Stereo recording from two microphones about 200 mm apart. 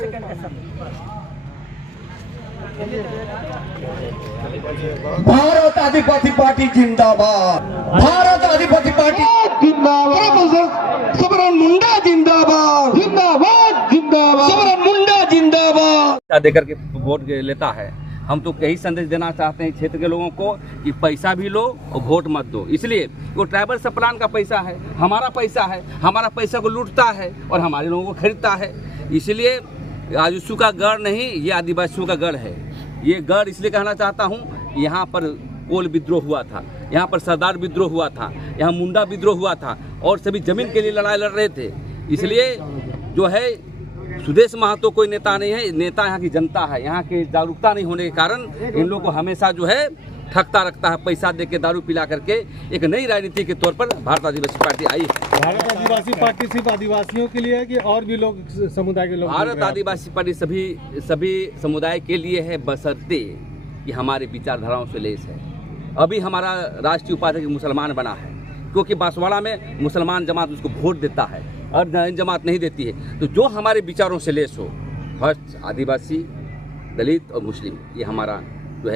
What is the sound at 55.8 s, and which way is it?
Speech, 40° right (ahead or behind).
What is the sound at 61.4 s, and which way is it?
A man's voice, centre (ahead or behind).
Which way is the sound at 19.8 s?
5° left (ahead or behind).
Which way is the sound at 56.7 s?
55° left (ahead or behind).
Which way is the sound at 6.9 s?
60° left (ahead or behind).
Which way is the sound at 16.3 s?
Centre (ahead or behind).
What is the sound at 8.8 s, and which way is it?
A man's voice, 50° left (ahead or behind).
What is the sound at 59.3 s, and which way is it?
A man's voice, centre (ahead or behind).